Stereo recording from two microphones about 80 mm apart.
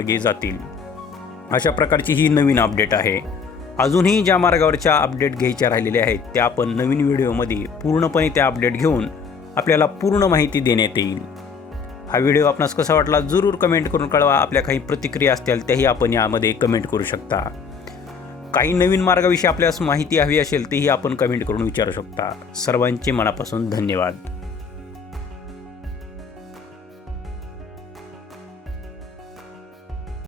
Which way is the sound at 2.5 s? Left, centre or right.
Left.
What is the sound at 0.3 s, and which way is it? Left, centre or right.
Speech, left.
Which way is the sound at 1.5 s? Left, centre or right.
Left.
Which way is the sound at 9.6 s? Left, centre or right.
Left.